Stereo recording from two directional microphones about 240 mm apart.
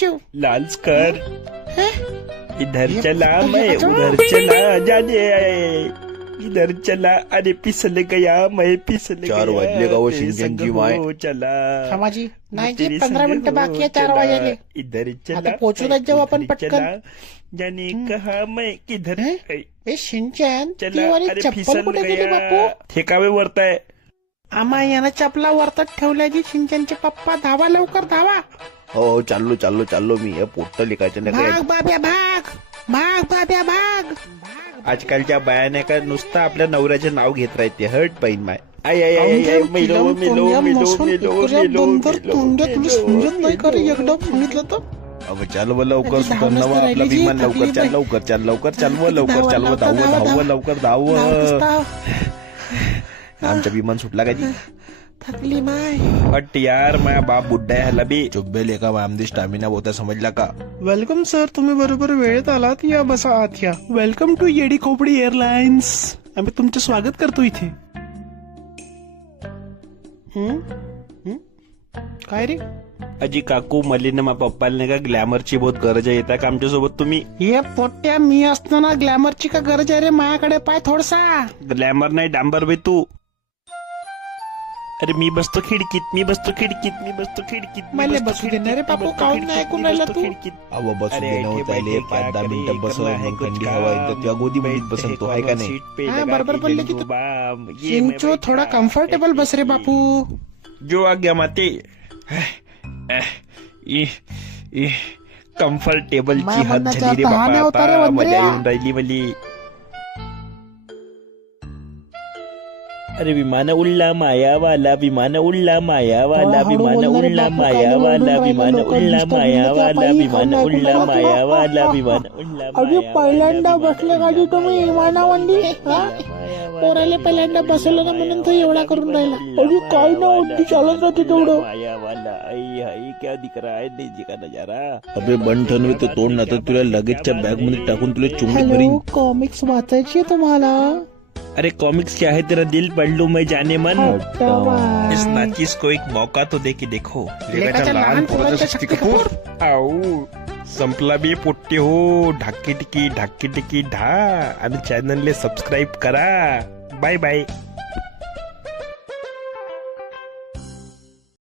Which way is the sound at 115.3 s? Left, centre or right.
Right.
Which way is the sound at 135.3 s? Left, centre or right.
Right.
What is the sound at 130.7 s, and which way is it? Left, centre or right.
Music, right.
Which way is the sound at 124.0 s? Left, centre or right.
Right.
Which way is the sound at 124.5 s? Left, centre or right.
Right.